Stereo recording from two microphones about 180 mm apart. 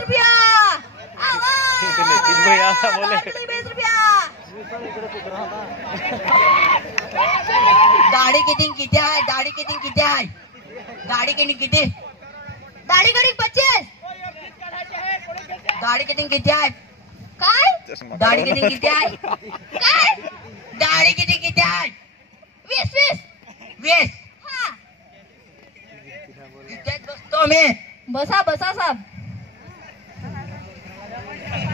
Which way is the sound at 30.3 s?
65° right (ahead or behind).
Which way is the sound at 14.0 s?
35° left (ahead or behind).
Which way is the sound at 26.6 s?
15° left (ahead or behind).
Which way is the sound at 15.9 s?
15° left (ahead or behind).